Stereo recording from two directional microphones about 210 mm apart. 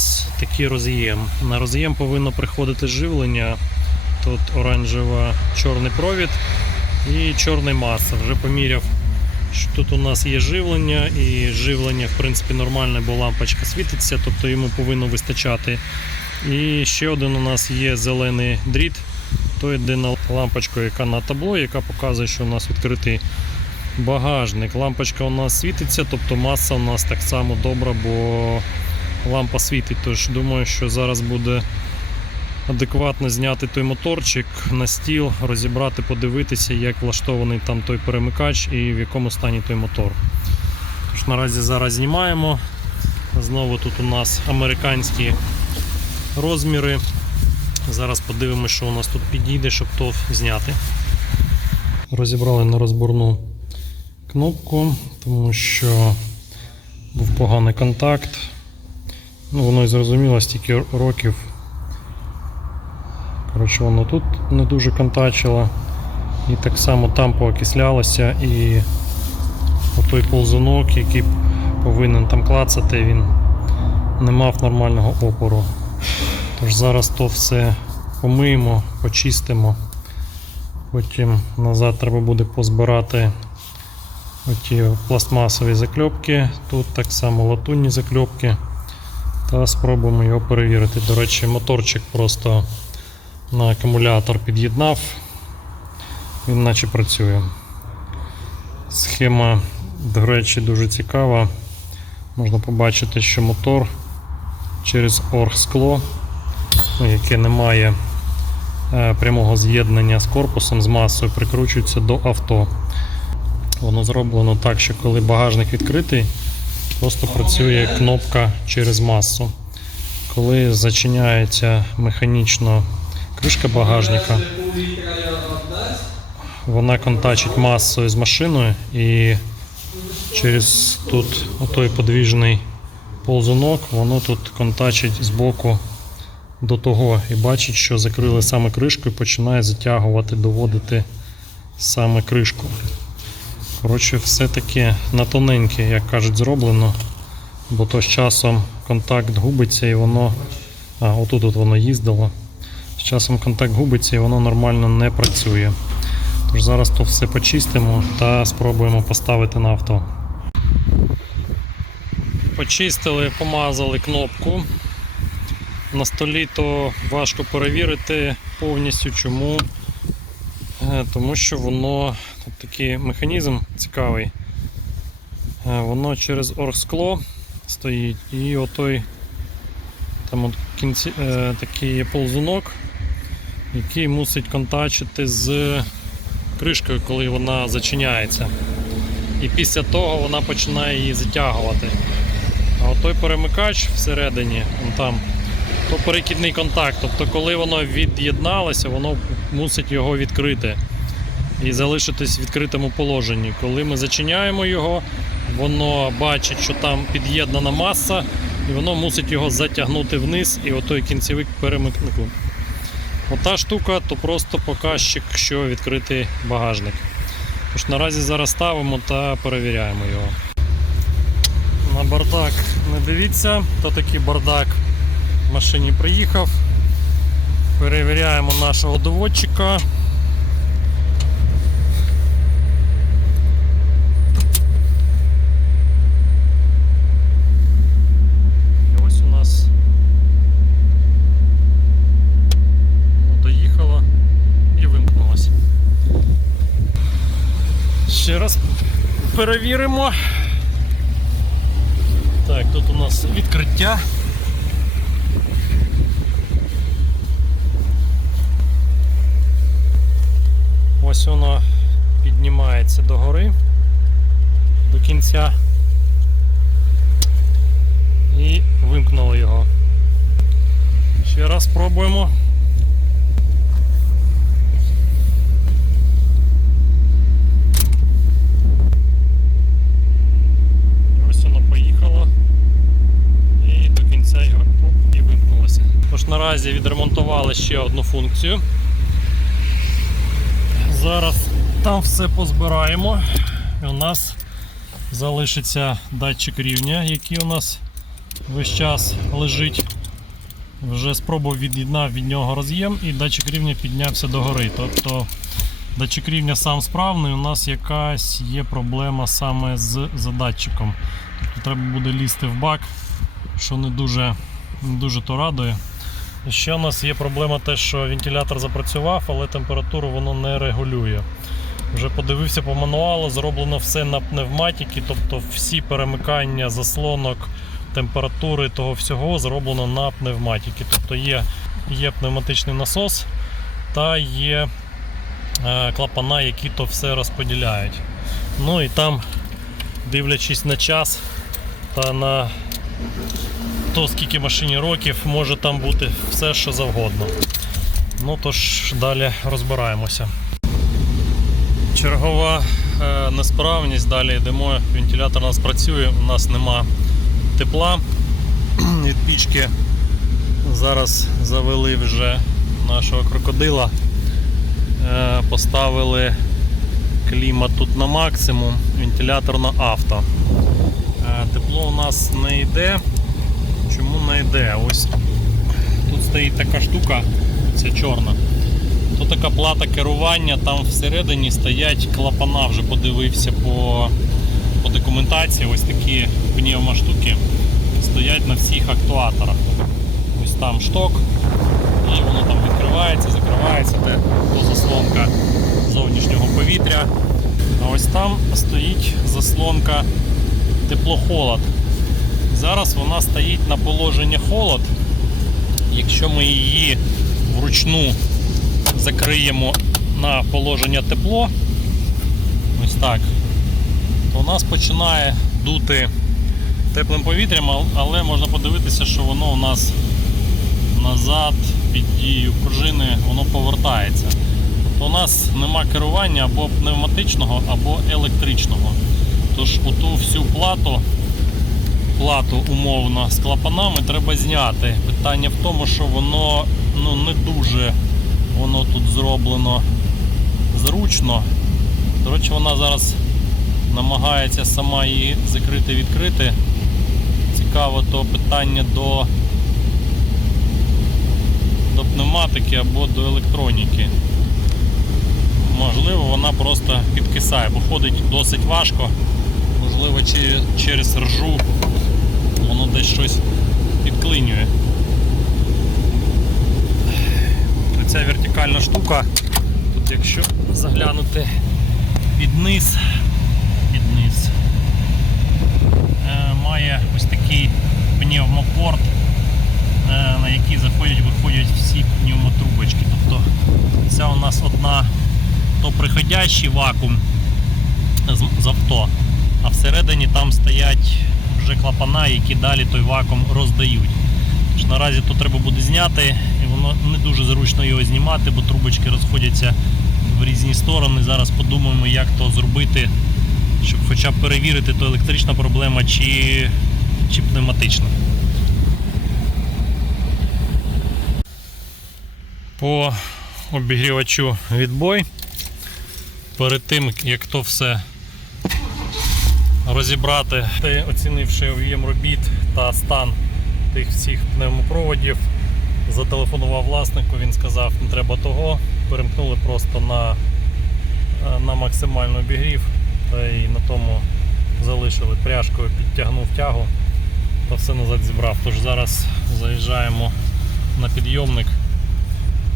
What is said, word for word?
такий роз'єм. На роз'єм повинно приходити живлення. Тут оранжево-чорний провід і чорний мастер. Вже поміряв, що тут у нас є живлення, і живлення в принципі нормальне, бо лампочка світиться, тобто йому повинно вистачати. І ще один у нас є зелений дріт, то йде на лампочку, яка на табло, яка показує, що у нас відкритий багажник. Лампочка у нас світиться, тобто маса у нас так само добра, бо лампа світить. Тож думаю, що зараз буде адекватно зняти той моторчик на стіл, розібрати, подивитися, як влаштований там той перемикач і в якому стані той мотор. Тож наразі зараз знімаємо. Знову тут у нас американські розміри. Зараз подивимося, що у нас тут підійде, щоб то зняти. Розібрали на розборну кнопку, тому що був поганий контакт. Ну, воно і зрозуміло, стільки років. Коротше, воно тут не дуже контачило. І так само там поокислялося. І отой ползунок, який повинен там клацати, він не мав нормального опору. Тож зараз то все помиємо, почистимо. Потім назад треба буде позбирати оті пластмасові закльопки. Тут так само латунні закльопки. Та спробуємо його перевірити. До речі, моторчик просто на акумулятор під'єднав. Він наче працює. Схема, до речі, дуже цікава. Можна побачити, що мотор через оргскло, яке не має прямого з'єднання з корпусом, з масою, прикручується до авто. Воно зроблено так, що коли багажник відкритий, просто працює кнопка через масу. Коли зачиняється механічно кришка багажника, вона контачить масою з машиною, і через тут отой подвіжний ползунок, воно тут контачить з боку до того і бачить, що закрили саме кришку і починає затягувати, доводити саме кришку. Коротше, все таки на тоненьке, як кажуть, зроблено, бо то з часом контакт губиться і воно, а отут от воно їздило, з часом контакт губиться і воно нормально не працює. Тож зараз то все почистимо та спробуємо поставити на авто. Почистили, помазали кнопку. На столі то важко перевірити повністю. Чому? Тому що воно, тут такий механізм цікавий, воно через оргскло стоїть, і отой там от в кінці е, такий є ползунок, який мусить контачити з кришкою, коли вона зачиняється. І після того вона починає її затягувати. А отой перемикач всередині, там, то перекидний контакт, тобто коли воно від'єдналося, воно мусить його відкрити і залишитись в відкритому положенні. Коли ми зачиняємо його, воно бачить, що там під'єднана маса, і воно мусить його затягнути вниз, і отой кінцевик перемикнути. Ота штука то просто показчик, що відкритий багажник. Тож наразі зараз ставимо та перевіряємо його. На бардак не дивіться, то такий бардак в машині приїхав. Перевіряємо нашого доводчика. І ось у нас ну, доїхало і вимкнулося. Ще раз перевіримо. Так, тут у нас відкриття. Ось воно піднімається догори до кінця і вимкнуло його. Ще раз спробуємо. Ось воно поїхало і до кінця його і вимкнулося. Тож наразі відремонтували ще одну функцію. Зараз там все позбираємо. І у нас залишиться датчик рівня, який у нас весь час лежить. Вже спробував, від'єднав від нього роз'єм і датчик рівня піднявся догори. Тобто датчик рівня сам справний, у нас якась є проблема саме з задатчиком. Тобто треба буде лізти в бак, що не дуже, не дуже то радує. І ще у нас є проблема те, що вентилятор запрацював, але температуру воно не регулює. Вже подивився по мануалу, зроблено все на пневматиці, тобто всі перемикання заслонок, температури того всього зроблено на пневматиці. Тобто є, є пневматичний насос та є е, клапана, які то все розподіляють. Ну і там, дивлячись на час та на то, скільки машині років, може там бути все, що завгодно. Ну тож, далі розбираємося. Чергова е, несправність, далі йдемо, вентилятор у нас працює, у нас нема тепла від пічки. Зараз завели вже нашого крокодила, е, поставили клімат тут на максимум, вентилятор на авто. Е, тепло у нас не йде. Чому не йде? Ось тут стоїть така штука, ця чорна. Тут така плата керування, там всередині стоять клапана, вже подивився по, по документації, ось такі пневмоштуки стоять на всіх актуаторах. Ось там шток, і воно там відкривається, закривається, де то заслонка зовнішнього повітря. А ось там стоїть заслонка тепло-холод. Зараз вона стоїть на положенні холод. Якщо ми її вручну закриємо на положення тепло, ось так, то у нас починає дути теплим повітрям, але можна подивитися, що воно у нас назад під дією пружини воно повертається. Тобто у нас нема керування або пневматичного, або електричного. Тож оту всю плату плату умовно з клапанами треба зняти. Питання в тому, що воно ну, не дуже воно тут зроблено зручно. До речі, вона зараз намагається сама її закрити-відкрити. Цікаво то питання до, до пневматики або до електроніки. Можливо, вона просто підкисає, бо ходить досить важко. Можливо, через ржу воно десь щось підклинює. Ця вертикальна штука, тут якщо заглянути під низ, під низ е, має ось такий пневмопорт, е, на який заходять-виходять всі пневмотрубочки. Тобто ця у нас одна то приходящий вакуум з, з авто, а всередині там стоять вже клапана, які далі той вакуум роздають. Тож наразі то треба буде зняти, і воно не дуже зручно його знімати, бо трубочки розходяться в різні сторони. Зараз подумаємо, як то зробити, щоб хоча б перевірити, то електрична проблема чи, чи пневматична. По обігрівачу відбой. Перед тим, як то все розібрати, оцінивши об'єм робіт та стан тих всіх пневмопроводів, зателефонував власнику, він сказав, не треба того, перемкнули просто на, на максимальний обігрів та і на тому залишили пряжкою, підтягнув тягу та все назад зібрав. Тож зараз заїжджаємо на підйомник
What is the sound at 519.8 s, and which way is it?
Speech, centre (ahead or behind).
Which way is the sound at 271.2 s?
5° left (ahead or behind).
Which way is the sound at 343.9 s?
Centre (ahead or behind).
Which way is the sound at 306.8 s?
5° right (ahead or behind).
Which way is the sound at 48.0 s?
Centre (ahead or behind).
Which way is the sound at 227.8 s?
10° left (ahead or behind).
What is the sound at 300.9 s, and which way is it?
Speech, centre (ahead or behind).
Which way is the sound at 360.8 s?
15° left (ahead or behind).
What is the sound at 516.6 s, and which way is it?
Speech, 5° left (ahead or behind).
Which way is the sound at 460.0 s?
15° left (ahead or behind).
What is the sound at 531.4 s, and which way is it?
Speech, 15° left (ahead or behind).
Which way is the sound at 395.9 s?
10° right (ahead or behind).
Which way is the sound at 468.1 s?
10° left (ahead or behind).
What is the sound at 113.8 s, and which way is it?
Speech, 5° left (ahead or behind).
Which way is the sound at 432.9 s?
5° left (ahead or behind).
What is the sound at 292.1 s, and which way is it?
Speech, 15° right (ahead or behind).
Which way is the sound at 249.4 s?
Centre (ahead or behind).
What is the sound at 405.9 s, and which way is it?
Speech, 10° left (ahead or behind).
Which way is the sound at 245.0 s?
Centre (ahead or behind).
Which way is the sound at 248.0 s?
Centre (ahead or behind).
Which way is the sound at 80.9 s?
10° left (ahead or behind).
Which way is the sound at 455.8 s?
10° left (ahead or behind).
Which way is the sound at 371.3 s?
10° left (ahead or behind).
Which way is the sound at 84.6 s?
5° left (ahead or behind).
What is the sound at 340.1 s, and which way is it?
Speech, 15° right (ahead or behind).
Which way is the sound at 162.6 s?
Centre (ahead or behind).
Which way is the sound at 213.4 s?
Centre (ahead or behind).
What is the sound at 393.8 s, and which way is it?
Speech, 15° right (ahead or behind).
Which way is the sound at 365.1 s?
5° left (ahead or behind).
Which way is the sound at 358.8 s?
15° left (ahead or behind).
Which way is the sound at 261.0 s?
Centre (ahead or behind).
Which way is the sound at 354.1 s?
Centre (ahead or behind).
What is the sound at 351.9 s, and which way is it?
Speech, 10° left (ahead or behind).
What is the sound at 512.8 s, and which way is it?
Speech, centre (ahead or behind).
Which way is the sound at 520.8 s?
20° left (ahead or behind).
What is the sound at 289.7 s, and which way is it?
Vehicle, 40° left (ahead or behind).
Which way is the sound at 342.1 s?
5° right (ahead or behind).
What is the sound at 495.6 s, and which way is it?
Speech, 10° left (ahead or behind).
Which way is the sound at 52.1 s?
5° left (ahead or behind).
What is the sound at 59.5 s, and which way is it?
Speech, 5° left (ahead or behind).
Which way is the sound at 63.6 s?
10° left (ahead or behind).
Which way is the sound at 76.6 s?
5° left (ahead or behind).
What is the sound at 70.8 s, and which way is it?
Music, 5° left (ahead or behind).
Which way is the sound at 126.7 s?
Centre (ahead or behind).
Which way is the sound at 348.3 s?
Centre (ahead or behind).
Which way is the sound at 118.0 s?
5° left (ahead or behind).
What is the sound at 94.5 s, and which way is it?
Speech, 5° left (ahead or behind).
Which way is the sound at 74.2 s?
5° left (ahead or behind).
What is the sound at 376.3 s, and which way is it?
Speech, 10° right (ahead or behind).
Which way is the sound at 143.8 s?
Centre (ahead or behind).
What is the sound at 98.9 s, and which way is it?
Speech, 5° left (ahead or behind).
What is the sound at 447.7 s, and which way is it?
Speech, 5° left (ahead or behind).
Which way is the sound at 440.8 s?
10° left (ahead or behind).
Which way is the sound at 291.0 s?
5° left (ahead or behind).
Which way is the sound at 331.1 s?
5° left (ahead or behind).